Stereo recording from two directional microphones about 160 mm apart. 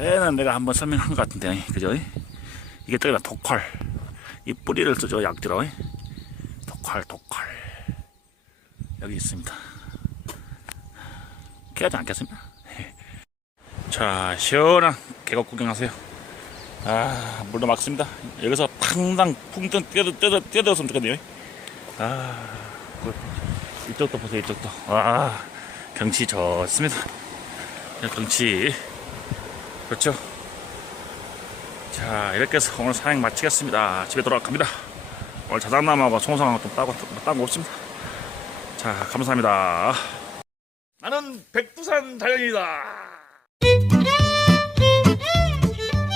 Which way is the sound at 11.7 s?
10° left (ahead or behind).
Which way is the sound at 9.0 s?
10° left (ahead or behind).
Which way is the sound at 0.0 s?
15° left (ahead or behind).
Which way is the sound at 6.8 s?
5° left (ahead or behind).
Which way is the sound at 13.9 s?
Centre (ahead or behind).